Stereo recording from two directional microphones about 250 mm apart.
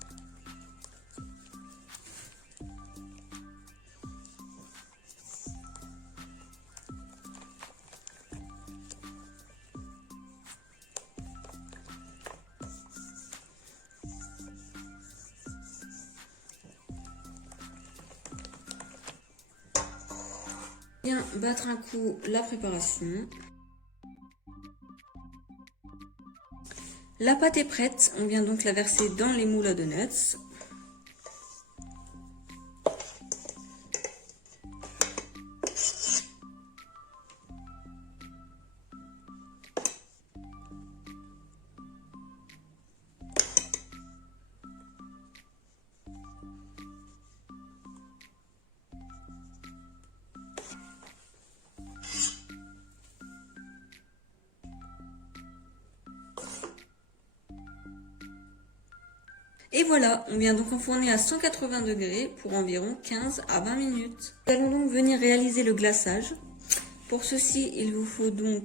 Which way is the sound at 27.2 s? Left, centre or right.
Left.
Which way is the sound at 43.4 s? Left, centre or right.
Left.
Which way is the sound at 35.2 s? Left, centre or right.
Centre.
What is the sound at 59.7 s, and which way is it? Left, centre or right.
A woman's voice, left.